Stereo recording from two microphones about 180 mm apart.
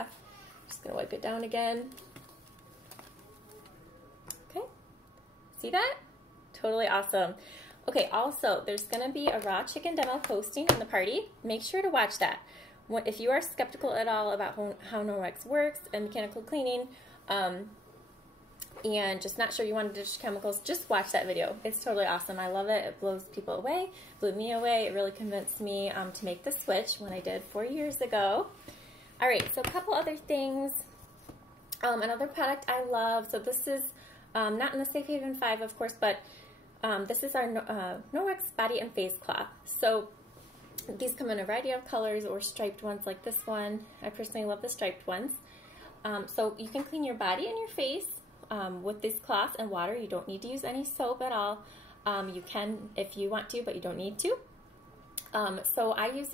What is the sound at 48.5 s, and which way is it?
Speech, 10° right (ahead or behind).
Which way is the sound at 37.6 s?
10° right (ahead or behind).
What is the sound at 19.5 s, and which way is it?
A woman's voice, 10° right (ahead or behind).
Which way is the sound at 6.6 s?
5° right (ahead or behind).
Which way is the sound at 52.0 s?
5° right (ahead or behind).